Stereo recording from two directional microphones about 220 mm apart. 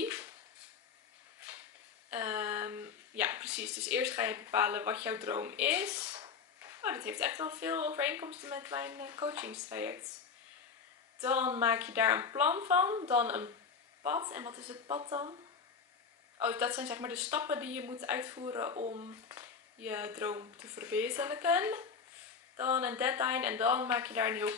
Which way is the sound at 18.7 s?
30° right (ahead or behind).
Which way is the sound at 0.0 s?
5° right (ahead or behind).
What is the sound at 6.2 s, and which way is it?
Speech, 10° right (ahead or behind).